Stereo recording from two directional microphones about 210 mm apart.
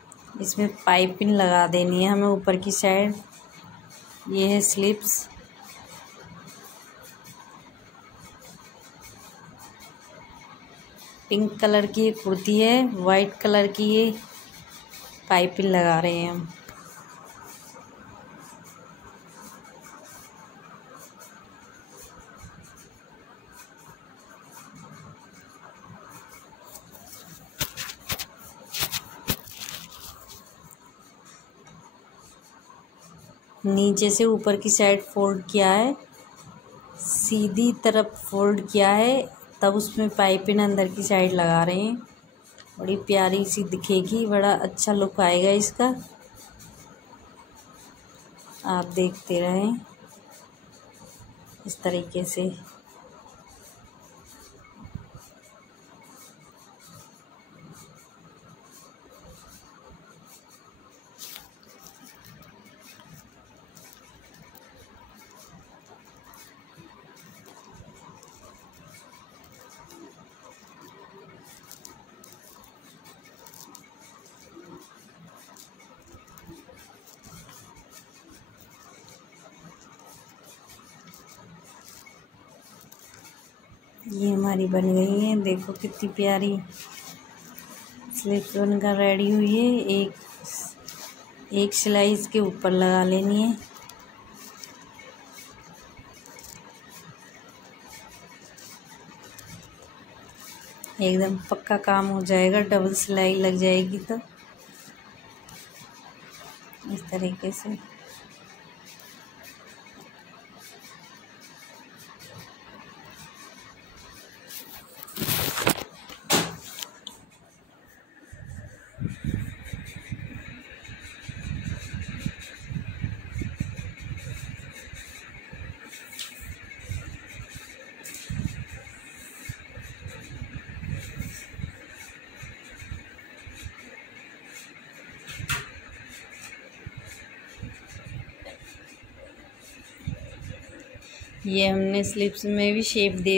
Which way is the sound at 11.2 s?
15° left (ahead or behind).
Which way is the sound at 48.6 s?
20° left (ahead or behind).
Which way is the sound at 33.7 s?
20° left (ahead or behind).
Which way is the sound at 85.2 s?
15° left (ahead or behind).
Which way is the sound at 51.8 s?
20° left (ahead or behind).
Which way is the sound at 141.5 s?
5° left (ahead or behind).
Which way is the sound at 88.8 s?
15° left (ahead or behind).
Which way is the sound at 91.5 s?
15° left (ahead or behind).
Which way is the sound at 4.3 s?
15° left (ahead or behind).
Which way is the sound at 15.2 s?
15° left (ahead or behind).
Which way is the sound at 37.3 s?
20° left (ahead or behind).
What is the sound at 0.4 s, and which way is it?
Speech, 15° left (ahead or behind).